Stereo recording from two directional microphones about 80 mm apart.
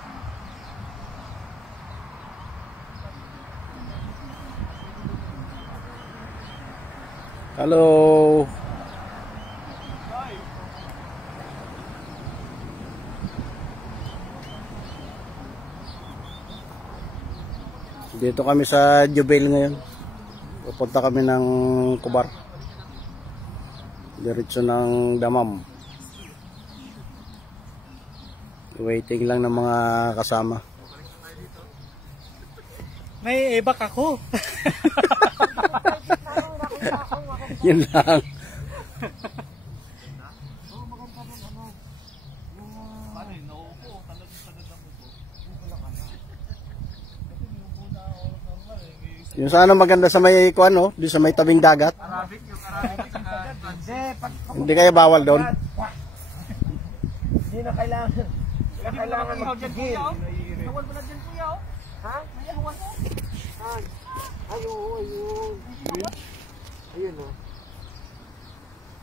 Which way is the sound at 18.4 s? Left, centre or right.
Left.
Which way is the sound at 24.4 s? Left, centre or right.
Left.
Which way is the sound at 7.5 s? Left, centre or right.
Centre.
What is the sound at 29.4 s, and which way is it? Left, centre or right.
Speech, left.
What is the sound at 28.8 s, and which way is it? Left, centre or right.
Speech, left.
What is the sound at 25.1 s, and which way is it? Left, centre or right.
Speech, left.